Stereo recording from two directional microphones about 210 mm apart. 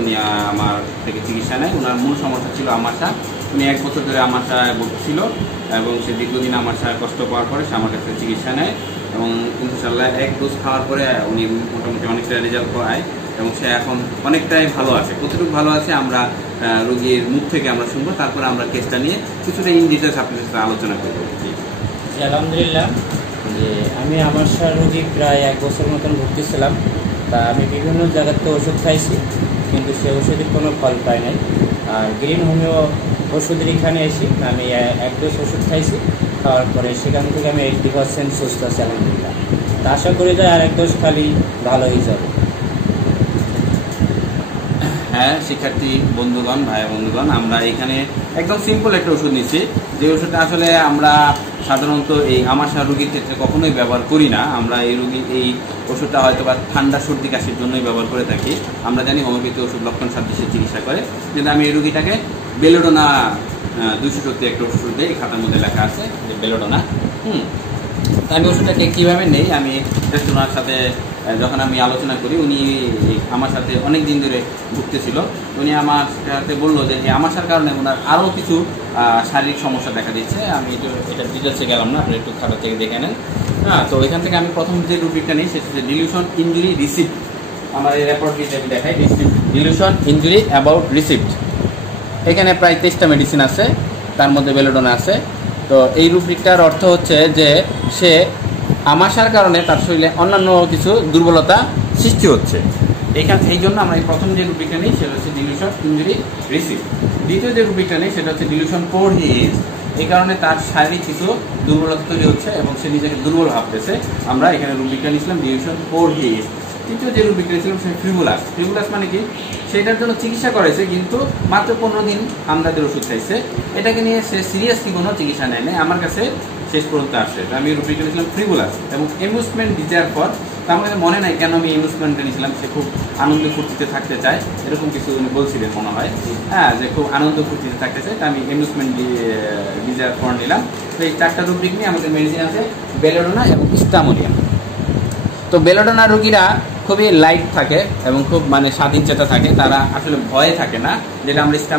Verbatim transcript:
আমার থেকে চিকিৎসা নেয়। ওনার মূল সমস্যা ছিল আমাশা। উনি এক বছর ধরে আমাশায় ভুগছিল এবং সে দীর্ঘদিন আমাশায় কষ্ট পাওয়ার পরে সে আমার কাছে চিকিৎসা নেয় এবং ইনশাআল্লাহ এক ডোজ খাওয়ার পরে উনি মোটামুটি অনেকটা রেজাল্ট পায় এবং সে এখন অনেকটাই ভালো আছে। কতটুকু ভালো আছে আমরা রোগীর মুখ থেকে আমরা শুনবো, তারপরে আমরা কেসটা নিয়ে কিছুটা ইন ডিটেলস আপনাদের সাথে আলোচনা করবো। আলহামদুলিল্লাহ, যে আমি আমাশা রোগী প্রায় এক বছর মতন ভুগতেছিলাম, তা আমি বিভিন্ন জায়গাতে ওষুধ খাইছি কিন্তু সে ওষুধের কোনো ফল পায় নাই। আর গ্রিন হোমিও ওষুধের এখানে এসে আমি এক ডোজ ওষুধ খাইছি, খাওয়ার পরে সেখান থেকে আমি এইটটি পার্সেন্ট সুস্থ আছি আলহামদুলিল্লাহ। তা আশা করি যে আর এক ডোজ খালি ভালো হয়ে যাবে। হ্যাঁ শিক্ষার্থী বন্ধুগণ, ভাই বন্ধুগণ, আমরা এখানে একদম সিম্পল একটা ওষুধ নিচ্ছি, যে ওষুধটা আসলে আমরা সাধারণত এই আমাশা রোগীর ক্ষেত্রে কখনোই ব্যবহার করি না। আমরা এই রোগী এই ওষুধটা হয়তো বা ঠান্ডা সর্দি কাশির জন্যই ব্যবহার করে থাকি। আমরা জানি হোমিওপ্যাথি ওষুধ লক্ষণ সাদৃশ্যে চিকিৎসা করে, কিন্তু আমি এই রোগীটাকে বেলোডোনা দুইশো সত্যি একটা ওষুধ দিই, এই খাতার মধ্যে লেখা আছে যে বেলোডোনা। হুম আমি ওষুধটাকে কীভাবে নেই, আমি জাস্ট ওনার সাথে যখন আমি আলোচনা করি, উনি আমার সাথে অনেক দিন ধরে ভুগতেছিল। উনি আমার সাথে বললো যে এই আমাশার কারণে ওনার আরও কিছু শারীরিক সমস্যা দেখা দিচ্ছে। আমি একটু এটা ডিটেলসে গেলাম না, আপনি একটু খাতা থেকে দেখে নেন। হ্যাঁ তো এখান থেকে আমি প্রথম যে রুব্রিকটা নিই সেটা হচ্ছে ডিলিউশন ইনজুরি রিসিপ্ট। আমার এই রেপোর্টটি আমি দেখাই, ডিলিউশন ইনজুরি অ্যাবাউট রিসিপ্ট। এখানে প্রায় তেইশটা মেডিসিন আছে, তার মধ্যে বেলোডোনা আছে। তো এই রুব্রিকটার অর্থ হচ্ছে যে সে আমাশার কারণে তার শরীরে অন্যান্য কিছু দুর্বলতা সৃষ্টি হচ্ছে। এইখানে এই জন্য আমরা এই প্রথম যে রুব্রিকটা নিই সেটা হচ্ছে ডিলিউশন ইনজুরি রিসিপ্ট। দ্বিতীয় যে রুব্রিকটা নিই সেটা হচ্ছে ডিলিউশন ফর হিজ। এই কারণে তার শারীরিক কিছু দুর্বলতা তৈরি হচ্ছে এবং সে নিজেকে দুর্বল ভাবতেছে। আমরা এখানে রুব্রিকটা নিয়েছিলাম ডিলিউশন ফর হিজ। তৃতীয় যে রুব্রিকটা নিয়েছিলাম সে ফ্রিভুলাস। ফ্রিভুলাস মানে কি, সেটার জন্য চিকিৎসা করেছে কিন্তু মাত্র পনেরো দিন আমরাদের ওষুধ খাইছে। এটাকে নিয়ে সে সিরিয়াসলি কোনো চিকিৎসা নেয় নাই, আমার কাছে শেষ পর্যন্ত আসছে। আমি রুব্রিকটা নিয়েছিলাম ফ্রিভুলাস এবং এমুজমেন্ট ডিজায়ার পর। তো আমার কাছে মনে নাই কেন আমি এমুজমেন্টটা নিয়েছিলাম, সে খুব আনন্দ ফুর্তিতে থাকতে চায় এরকম কিছু উনি বলছিলেন মনে হয়, হ্যাঁ যে খুব আনন্দ ফুর্তিতে থাকতে চায়। তো আমি এমুজমেন্ট ডিজায়ার পর নিলাম। তো এই চারটা রুব্রিক নিয়ে আমাদের মেডিসিন আছে বেলোডোনা এবং স্টামোনিয়া। তো বেলোডোনা রোগীরা খুবই লাইট থাকে এবং খুব মানে স্বাধীন চেতা থাকে, তারা আসলে ভয়ে থাকে না, যেটা আমরা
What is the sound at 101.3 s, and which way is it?
Speech, 20° left (ahead or behind).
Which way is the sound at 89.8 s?
25° left (ahead or behind).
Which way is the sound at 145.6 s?
20° left (ahead or behind).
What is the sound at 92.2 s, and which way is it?
Speech, 20° left (ahead or behind).